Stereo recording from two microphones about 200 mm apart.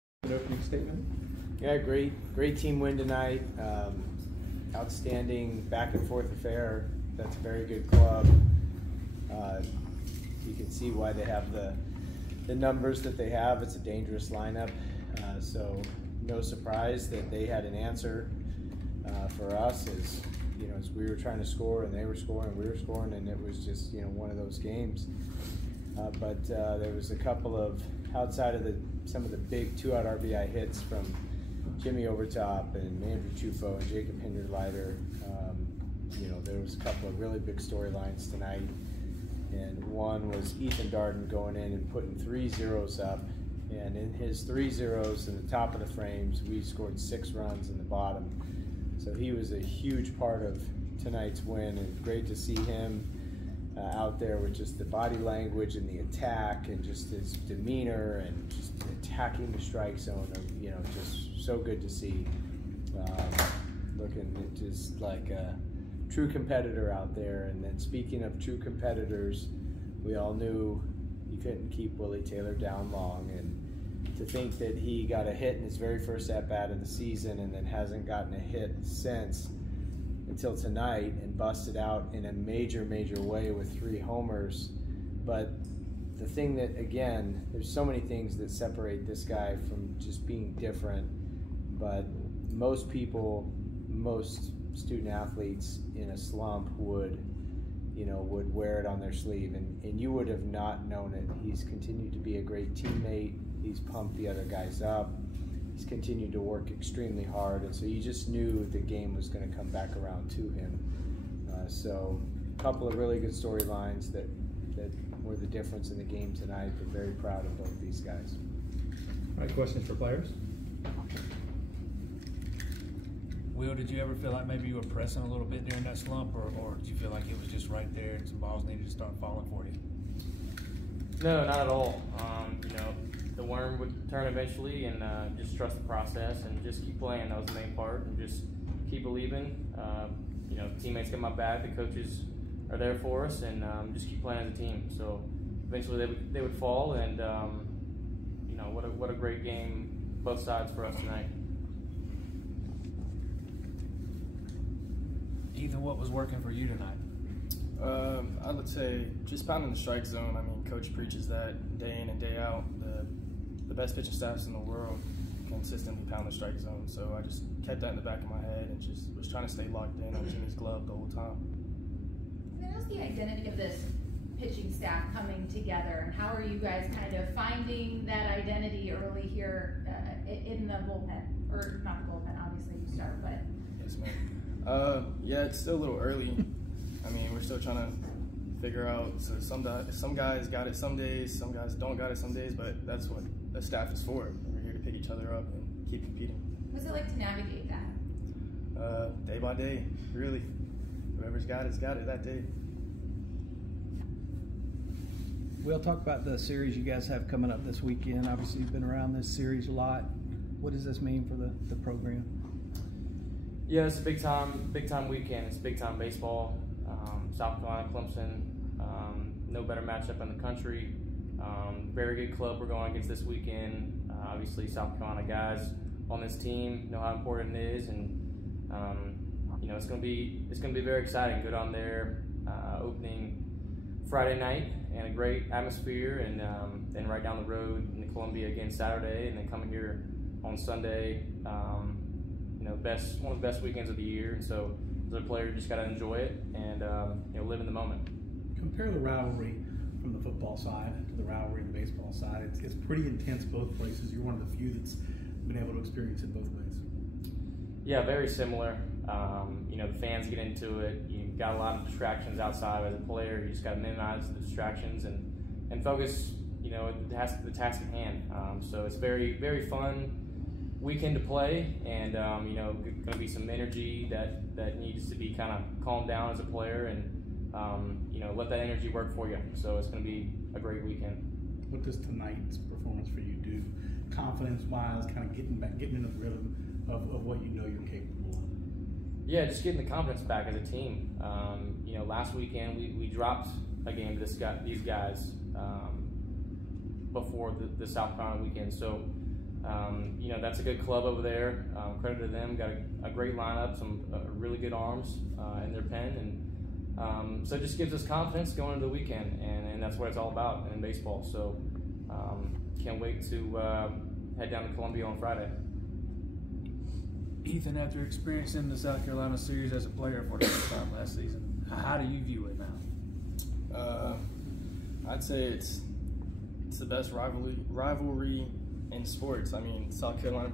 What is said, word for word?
An opening statement. Yeah, great, great team win tonight. Um, outstanding back and forth affair. That's a very good club. Uh, you can see why they have the the numbers that they have. It's a dangerous lineup, uh, so no surprise that they had an answer uh, for us as you know as we were trying to score and they were scoring and we were scoring, and it was just you know one of those games. Uh, but uh, there was a couple of outside of the some of the big two-out R B I hits from Jimmy Overtop and Andrew Chufo and Jacob Hinderleiter. Um, you know there was a couple of really big storylines tonight. And one was Ethan Darden going in and putting three zeros up. And in his three zeros in the top of the frames, we scored six runs in the bottom. So he was a huge part of tonight's win, and great to see him uh, out there with just the body language and the attack and just his demeanor and just attacking the strike zone. You know, just so good to see. Um, looking just like a true competitor out there. And then speaking of true competitors, we all knew you couldn't keep Willie Taylor down long, and to think that he got a hit in his very first at-bat of the season and then hasn't gotten a hit since until tonight and busted out in a major, major way with three homers. But the thing that, again, there's so many things that separate this guy from just being different, but most people, most student athletes in a slump would, you know, would wear it on their sleeve, and, and you would have not known it. He's continued to be a great teammate. He's pumped the other guys up. He's continued to work extremely hard, and so you just knew the game was going to come back around to him. Uh, so a couple of really good storylines that, that were the difference in the game tonight. We're very proud of both these guys. All right, questions for players? Will, did you ever feel like maybe you were pressing a little bit during that slump, or, or did you feel like it was just right there and some balls needed to start falling for you? No, not at all. Um, you know, the worm would turn eventually, and uh, just trust the process and just keep playing. That was the main part, and just keep believing. Uh, you know, teammates got my back, the coaches are there for us, and um, just keep playing as a team. So eventually they would, they would fall, and um, you know, what a, what a great game both sides for us tonight. Ethan, what was working for you tonight? Um, I would say just pounding the strike zone. I mean, Coach preaches that day in and day out. The, the best pitching staffs in the world consistently pound the strike zone. So I just kept that in the back of my head and just was trying to stay locked in on Jimmy's glove the whole time. How's the identity of this pitching staff coming together, and how are you guys kind of finding that identity early here uh, in the bullpen, or not the bullpen, obviously you start, but. Yes, ma'am. Uh, yeah, it's still a little early. I mean, we're still trying to figure out. So some some guys got it some days, some guys don't got it some days, but that's what the staff is for. We're here to pick each other up and keep competing. What's it like to navigate that? Uh, day by day, really. Whoever's got it's got it that day. We'll talk about the series you guys have coming up this weekend. Obviously, you've been around this series a lot. What does this mean for the, the program? Yeah, it's a big time, big time weekend. It's big time baseball. Um, South Carolina, Clemson, um, no better matchup in the country. Um, very good club we're going against this weekend. Uh, obviously, South Carolina guys on this team know how important it is, and um, you know it's going to be it's going to be very exciting. Go down there, uh, opening Friday night, and a great atmosphere, and um, then right down the road in Columbia again Saturday, and then coming here on Sunday. Um, you know, best one of the best weekends of the year, and so as a player, you just got to enjoy it and um, you know, live in the moment. Compare the rivalry from the football side to the rivalry in the baseball side. It's, it's pretty intense both places. You're one of the few that's been able to experience it both ways. Yeah, very similar. Um, you know, the fans get into it. You've got a lot of distractions outside as a player. You just got to minimize the distractions and and focus. You know, the task, the task at hand. Um, so it's very very fun weekend to play, and um, you know, going to be some energy that that needs to be kind of calmed down as a player, and um, you know, let that energy work for you. So it's going to be a great weekend. What does tonight's performance for you do, confidence-wise, kind of getting back, getting into the rhythm of, of what you know you're capable of? Yeah, just getting the confidence back as a team. Um, you know, last weekend we, we dropped a game to this guy, these guys um, before the, the South Carolina weekend. So, um, you know, that's a good club over there. Um, credit to them. Got a, a great lineup, some uh, really good arms uh, in their pen, and um, so it just gives us confidence going into the weekend, and, and that's what it's all about in baseball. So, um, can't wait to uh, head down to Columbia on Friday. Ethan, after experiencing the South Carolina series as a player for the first time last season, how do you view it now? Uh, I'd say it's it's the best rivalry rivalry in sports. I mean, South Carolina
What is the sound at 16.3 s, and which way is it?
Speech, centre (ahead or behind).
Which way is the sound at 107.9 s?
Centre (ahead or behind).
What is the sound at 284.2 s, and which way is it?
Speech, 55° right (ahead or behind).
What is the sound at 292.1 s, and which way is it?
A man's voice, 15° right (ahead or behind).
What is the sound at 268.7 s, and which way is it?
Speech, 15° right (ahead or behind).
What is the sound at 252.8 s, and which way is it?
A man's voice, 55° right (ahead or behind).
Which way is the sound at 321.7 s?
20° left (ahead or behind).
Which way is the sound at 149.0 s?
10° right (ahead or behind).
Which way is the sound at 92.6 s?
Centre (ahead or behind).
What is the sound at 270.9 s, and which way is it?
Speech, 10° right (ahead or behind).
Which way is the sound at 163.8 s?
15° left (ahead or behind).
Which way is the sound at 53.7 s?
Centre (ahead or behind).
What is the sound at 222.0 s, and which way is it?
Speech, 15° right (ahead or behind).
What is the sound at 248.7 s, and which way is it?
A man's voice, 55° right (ahead or behind).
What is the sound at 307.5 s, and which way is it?
Speech, 15° right (ahead or behind).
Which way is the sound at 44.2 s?
Centre (ahead or behind).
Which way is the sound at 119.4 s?
60° right (ahead or behind).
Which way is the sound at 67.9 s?
5° right (ahead or behind).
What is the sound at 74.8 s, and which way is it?
Speech, centre (ahead or behind).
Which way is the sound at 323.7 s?
15° left (ahead or behind).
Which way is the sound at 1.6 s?
Centre (ahead or behind).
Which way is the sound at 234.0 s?
10° right (ahead or behind).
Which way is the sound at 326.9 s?
15° left (ahead or behind).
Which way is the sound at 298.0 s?
10° right (ahead or behind).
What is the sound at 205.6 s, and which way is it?
Speech, 55° right (ahead or behind).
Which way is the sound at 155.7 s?
30° left (ahead or behind).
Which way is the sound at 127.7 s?
30° left (ahead or behind).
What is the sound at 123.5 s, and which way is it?
Speech, 30° left (ahead or behind).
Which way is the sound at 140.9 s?
10° right (ahead or behind).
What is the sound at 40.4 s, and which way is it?
Speech, centre (ahead or behind).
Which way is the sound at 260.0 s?
10° right (ahead or behind).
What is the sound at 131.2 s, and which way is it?
Speech, 10° right (ahead or behind).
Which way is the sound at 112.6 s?
5° right (ahead or behind).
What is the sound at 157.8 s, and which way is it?
Speech, 15° left (ahead or behind).